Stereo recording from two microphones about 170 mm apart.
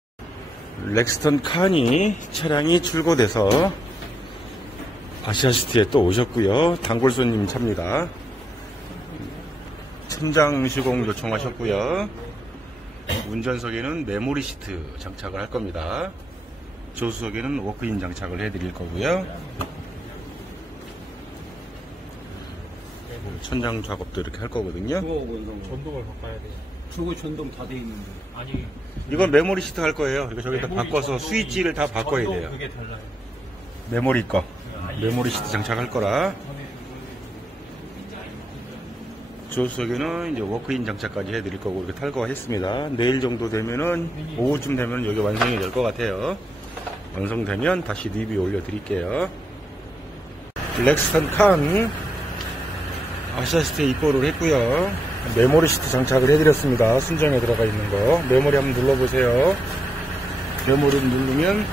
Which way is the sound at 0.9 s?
20° left (ahead or behind).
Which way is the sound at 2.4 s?
25° left (ahead or behind).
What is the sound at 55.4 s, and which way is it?
Speech, 15° left (ahead or behind).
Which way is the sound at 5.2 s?
30° left (ahead or behind).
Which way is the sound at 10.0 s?
20° left (ahead or behind).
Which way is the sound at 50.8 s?
10° left (ahead or behind).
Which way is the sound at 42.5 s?
25° left (ahead or behind).